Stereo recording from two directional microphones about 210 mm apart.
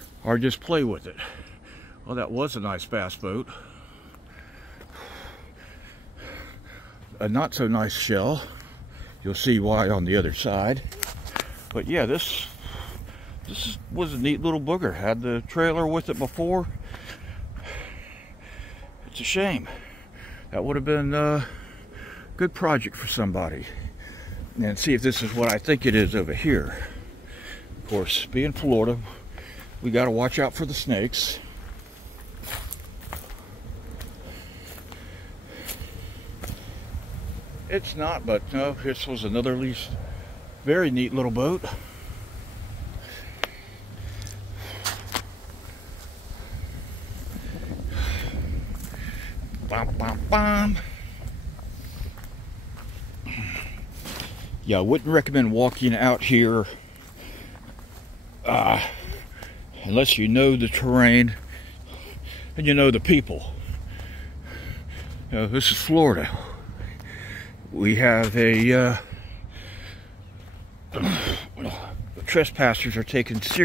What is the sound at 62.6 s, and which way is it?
Speech, 35° left (ahead or behind).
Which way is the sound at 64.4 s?
20° left (ahead or behind).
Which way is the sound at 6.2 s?
10° right (ahead or behind).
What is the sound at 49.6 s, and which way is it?
Duck, 25° left (ahead or behind).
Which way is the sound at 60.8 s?
25° left (ahead or behind).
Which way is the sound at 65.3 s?
30° left (ahead or behind).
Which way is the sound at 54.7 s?
30° left (ahead or behind).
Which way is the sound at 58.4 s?
30° left (ahead or behind).